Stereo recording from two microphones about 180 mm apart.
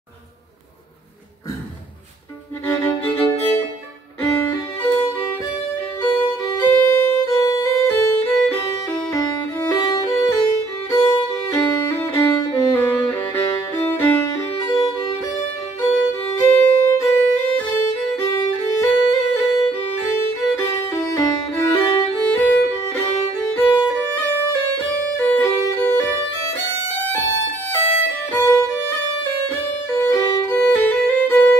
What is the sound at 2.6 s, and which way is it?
Violin, 10° left (ahead or behind).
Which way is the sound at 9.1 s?
15° left (ahead or behind).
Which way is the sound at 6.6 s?
15° left (ahead or behind).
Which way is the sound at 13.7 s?
10° left (ahead or behind).